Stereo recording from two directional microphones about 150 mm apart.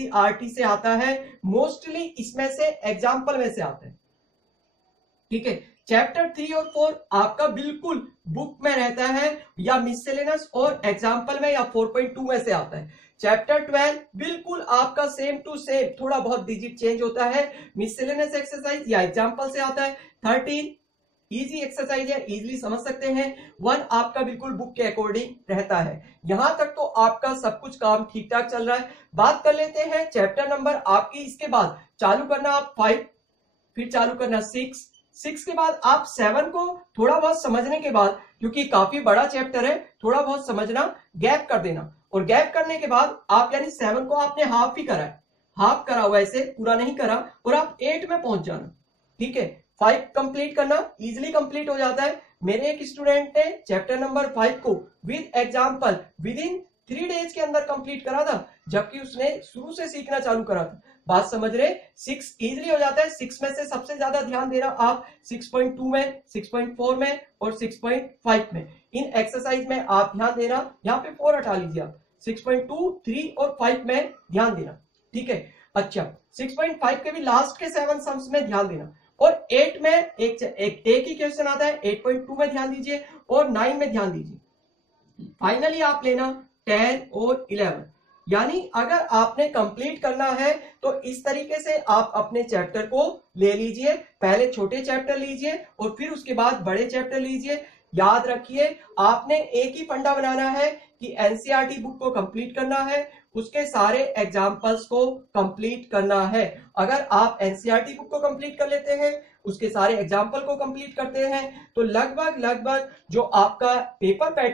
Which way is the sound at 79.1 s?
10° left (ahead or behind).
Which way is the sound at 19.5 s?
5° left (ahead or behind).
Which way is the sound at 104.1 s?
10° left (ahead or behind).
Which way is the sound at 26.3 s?
15° left (ahead or behind).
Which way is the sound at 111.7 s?
15° left (ahead or behind).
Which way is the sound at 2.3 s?
10° left (ahead or behind).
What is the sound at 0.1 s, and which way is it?
Speech, 5° left (ahead or behind).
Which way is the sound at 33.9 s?
5° left (ahead or behind).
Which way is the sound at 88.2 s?
5° left (ahead or behind).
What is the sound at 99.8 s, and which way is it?
Speech, 15° left (ahead or behind).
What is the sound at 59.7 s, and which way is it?
Speech, 15° left (ahead or behind).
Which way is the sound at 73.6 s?
10° left (ahead or behind).